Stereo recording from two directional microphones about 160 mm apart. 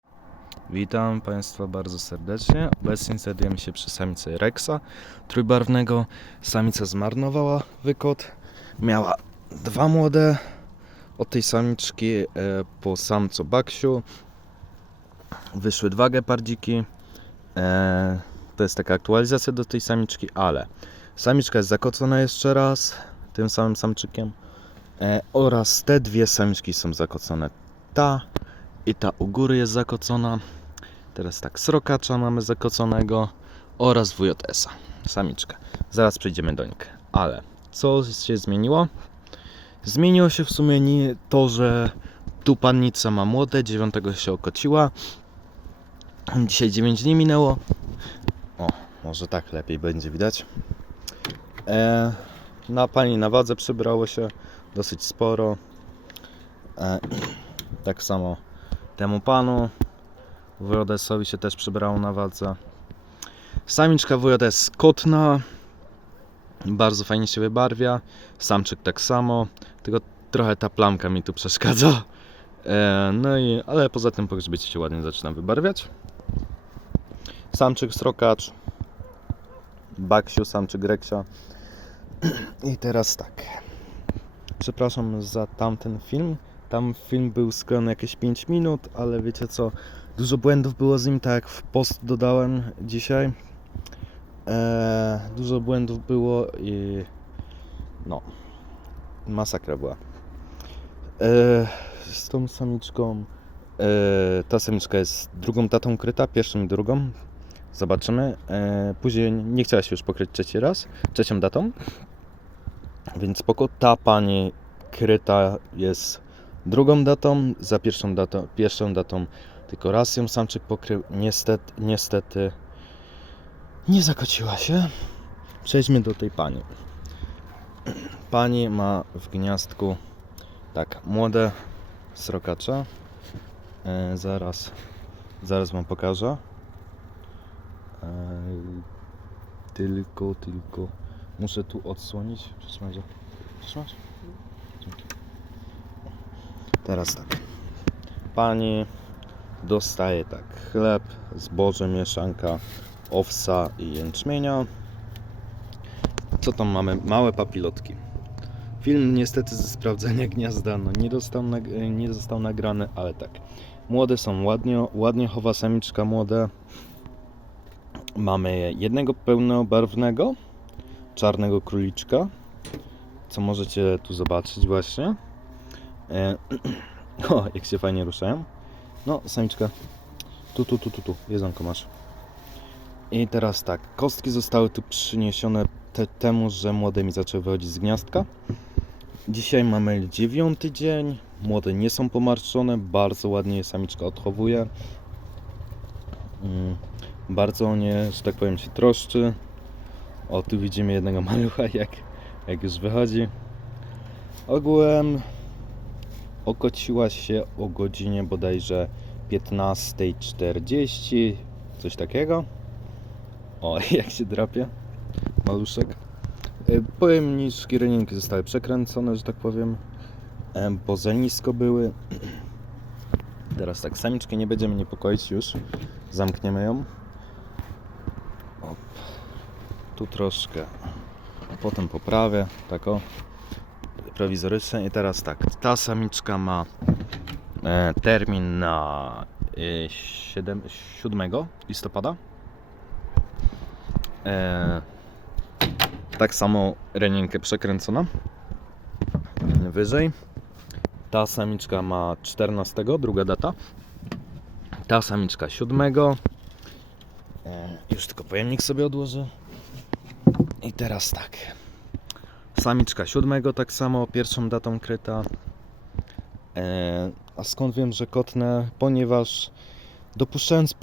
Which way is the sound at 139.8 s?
10° left (ahead or behind).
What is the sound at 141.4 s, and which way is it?
Speech, 30° left (ahead or behind).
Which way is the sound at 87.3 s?
15° left (ahead or behind).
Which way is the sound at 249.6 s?
20° left (ahead or behind).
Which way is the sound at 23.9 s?
35° left (ahead or behind).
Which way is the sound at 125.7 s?
50° left (ahead or behind).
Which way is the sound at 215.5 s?
Centre (ahead or behind).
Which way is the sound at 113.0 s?
15° left (ahead or behind).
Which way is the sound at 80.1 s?
15° left (ahead or behind).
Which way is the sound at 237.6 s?
20° left (ahead or behind).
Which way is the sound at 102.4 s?
40° left (ahead or behind).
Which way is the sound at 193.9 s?
25° left (ahead or behind).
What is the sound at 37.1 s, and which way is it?
Speech, 10° right (ahead or behind).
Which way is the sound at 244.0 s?
20° left (ahead or behind).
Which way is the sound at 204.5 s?
15° left (ahead or behind).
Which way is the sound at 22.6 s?
15° left (ahead or behind).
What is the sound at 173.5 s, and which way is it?
Speech, 15° left (ahead or behind).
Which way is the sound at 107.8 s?
10° left (ahead or behind).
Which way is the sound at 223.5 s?
15° left (ahead or behind).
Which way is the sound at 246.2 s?
15° left (ahead or behind).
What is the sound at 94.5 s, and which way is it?
Speech, 20° left (ahead or behind).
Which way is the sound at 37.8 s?
20° right (ahead or behind).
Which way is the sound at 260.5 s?
30° left (ahead or behind).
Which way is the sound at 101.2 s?
15° left (ahead or behind).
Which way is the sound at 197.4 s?
15° left (ahead or behind).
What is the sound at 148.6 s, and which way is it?
Speech, 10° left (ahead or behind).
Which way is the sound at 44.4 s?
20° left (ahead or behind).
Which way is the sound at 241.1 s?
5° left (ahead or behind).